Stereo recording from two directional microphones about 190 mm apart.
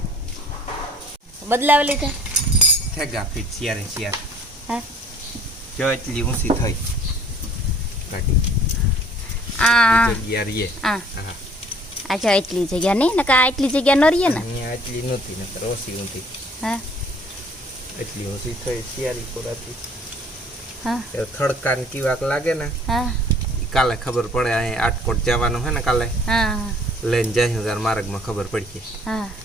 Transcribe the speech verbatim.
બદલાવી લીધા ઠેગા ફીટ શિયારે શિયાર હા જો એટલી ઊંચી થઈ ગાડી આ જગ્યા રીએ હા હા આજા એટલી જગ્યા નહીં નકા એટલી જગ્યા ન રીએ ને અહીંયા એટલી નહોતી નકર ઓછી ઊંધી હા એટલી ઊંચી થઈ શિયારી કોરાતી હા એ થડકાન કીવાક લાગે ને હા કાલે ખબર પડે આ આટકોટ જવાનું હે ને કાલે હા લઈને જાય તાર માર્ગમાં ખબર પડી હા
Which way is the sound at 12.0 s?
Centre (ahead or behind).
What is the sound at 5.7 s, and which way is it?
Speech, 5° left (ahead or behind).